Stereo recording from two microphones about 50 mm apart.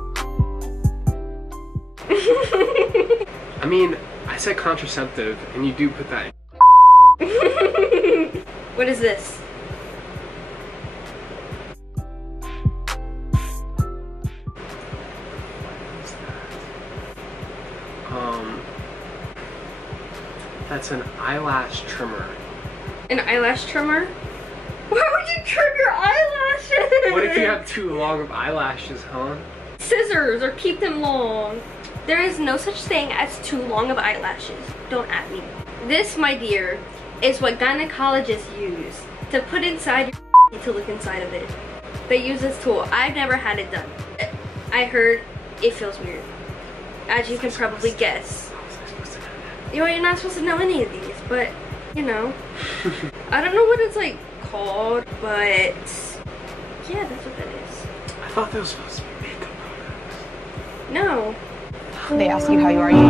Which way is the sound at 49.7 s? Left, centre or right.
Centre.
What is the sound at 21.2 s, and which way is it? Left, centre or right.
Speech, centre.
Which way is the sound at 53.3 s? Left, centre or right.
Centre.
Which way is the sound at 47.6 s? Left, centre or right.
Centre.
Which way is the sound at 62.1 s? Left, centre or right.
Centre.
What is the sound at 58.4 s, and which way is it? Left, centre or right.
Speech, right.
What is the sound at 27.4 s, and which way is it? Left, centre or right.
A woman's voice, centre.